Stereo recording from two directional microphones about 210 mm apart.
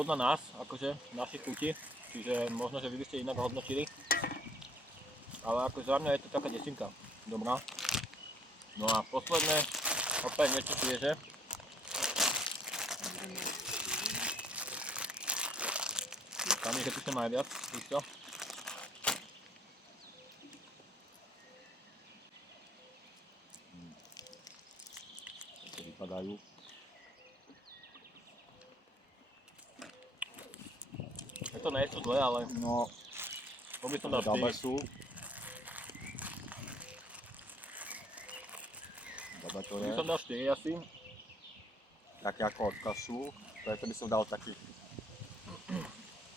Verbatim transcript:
podľa nás, akože našich chutí, čiže možno, že vy by ste inak hodnotili. Ale ako za mňa je to taká desinka. Dobrá. No a posledné, opäť niečo svieže. Tam je, že tu sa má aj viac, isto. Také vypadajú. To nie je to zlé, ale no, to by som dal štyri. Dobre to je. To by som dal štyri asi. Také ako od kašu, preto by som dal taký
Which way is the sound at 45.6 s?
5° right (ahead or behind).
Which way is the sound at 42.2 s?
15° left (ahead or behind).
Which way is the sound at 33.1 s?
10° right (ahead or behind).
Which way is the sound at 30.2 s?
5° right (ahead or behind).